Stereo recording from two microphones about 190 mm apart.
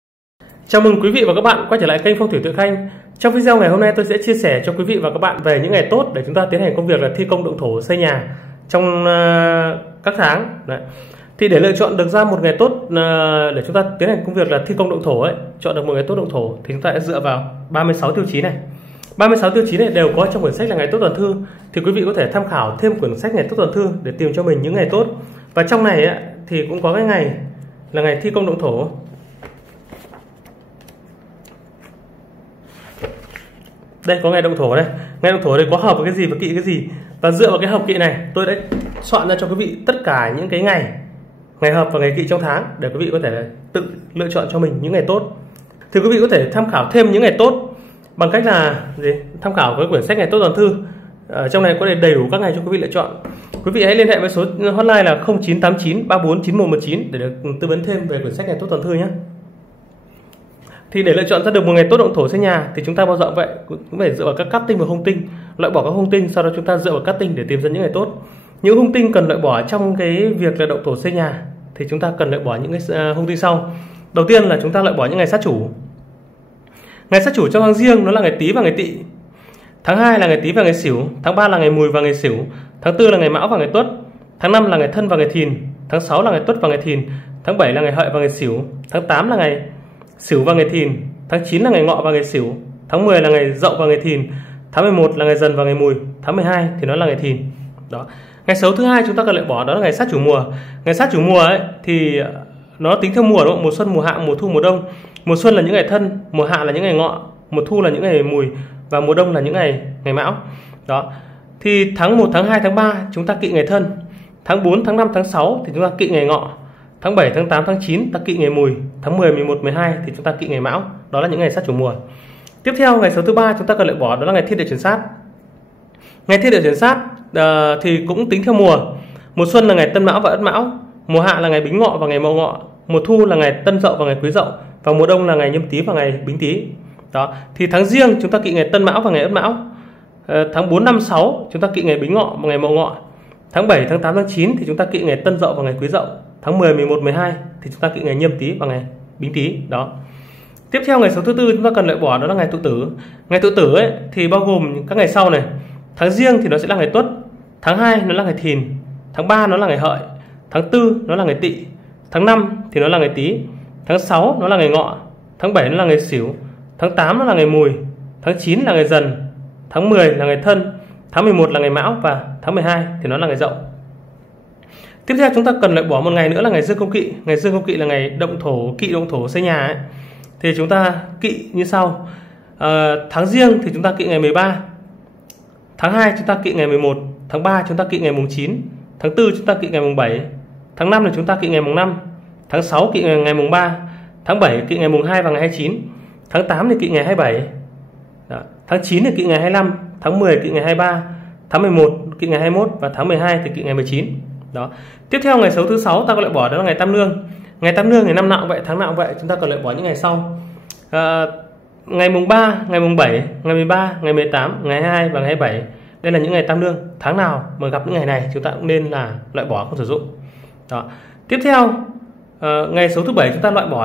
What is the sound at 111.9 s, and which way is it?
Speech, centre (ahead or behind).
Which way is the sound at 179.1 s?
Centre (ahead or behind).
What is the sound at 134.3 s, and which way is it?
Speech, 10° right (ahead or behind).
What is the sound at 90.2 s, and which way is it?
A man's voice, 10° right (ahead or behind).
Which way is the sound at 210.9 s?
Centre (ahead or behind).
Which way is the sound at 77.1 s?
Centre (ahead or behind).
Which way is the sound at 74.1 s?
5° left (ahead or behind).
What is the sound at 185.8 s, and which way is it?
A man's voice, centre (ahead or behind).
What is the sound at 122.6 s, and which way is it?
Speech, 10° left (ahead or behind).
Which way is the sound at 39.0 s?
25° right (ahead or behind).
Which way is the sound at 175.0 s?
Centre (ahead or behind).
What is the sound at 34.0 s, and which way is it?
Speech, 10° right (ahead or behind).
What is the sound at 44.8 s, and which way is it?
Speech, 10° right (ahead or behind).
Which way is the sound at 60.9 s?
5° right (ahead or behind).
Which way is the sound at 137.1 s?
Centre (ahead or behind).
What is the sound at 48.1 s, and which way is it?
Speech, 15° right (ahead or behind).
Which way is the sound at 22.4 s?
15° right (ahead or behind).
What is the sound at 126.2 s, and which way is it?
Speech, centre (ahead or behind).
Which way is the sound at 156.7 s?
5° left (ahead or behind).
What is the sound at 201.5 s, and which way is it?
A man's voice, 10° right (ahead or behind).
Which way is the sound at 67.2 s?
5° right (ahead or behind).